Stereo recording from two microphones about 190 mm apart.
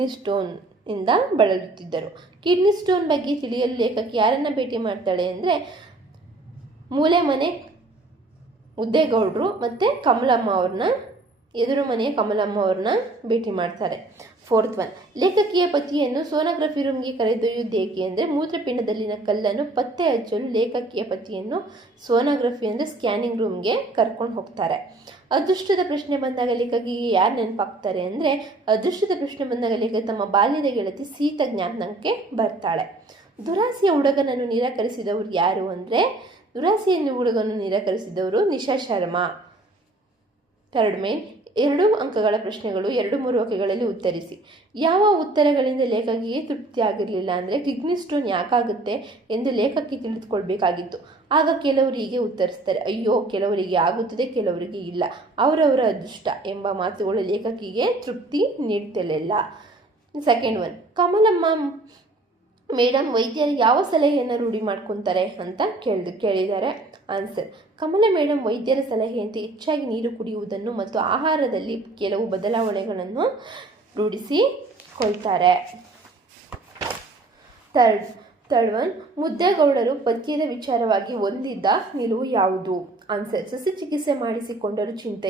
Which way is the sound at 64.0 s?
25° right (ahead or behind).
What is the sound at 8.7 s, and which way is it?
A woman's voice, 25° right (ahead or behind).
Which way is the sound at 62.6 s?
25° right (ahead or behind).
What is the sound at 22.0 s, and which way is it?
A woman's voice, 20° right (ahead or behind).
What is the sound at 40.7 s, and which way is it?
A woman's voice, 25° right (ahead or behind).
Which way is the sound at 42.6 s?
25° right (ahead or behind).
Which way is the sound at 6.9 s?
25° right (ahead or behind).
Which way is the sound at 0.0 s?
25° right (ahead or behind).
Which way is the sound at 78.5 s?
20° right (ahead or behind).